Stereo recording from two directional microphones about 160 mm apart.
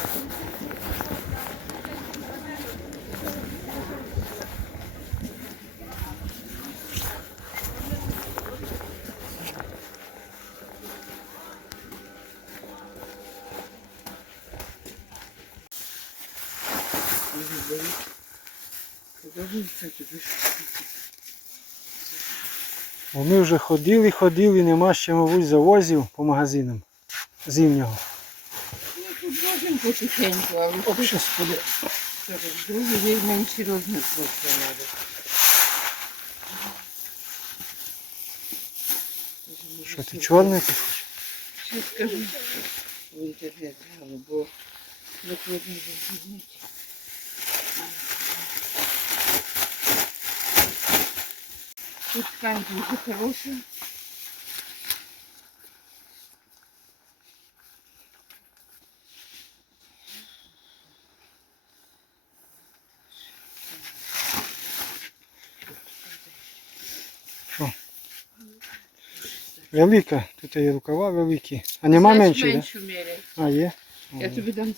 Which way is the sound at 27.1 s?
5° left (ahead or behind).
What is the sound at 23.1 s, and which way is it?
Speech, 10° left (ahead or behind).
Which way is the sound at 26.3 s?
Centre (ahead or behind).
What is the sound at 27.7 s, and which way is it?
Speech, 15° left (ahead or behind).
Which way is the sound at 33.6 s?
90° right.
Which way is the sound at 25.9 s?
10° left (ahead or behind).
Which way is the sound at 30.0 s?
65° right (ahead or behind).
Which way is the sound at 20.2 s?
55° right (ahead or behind).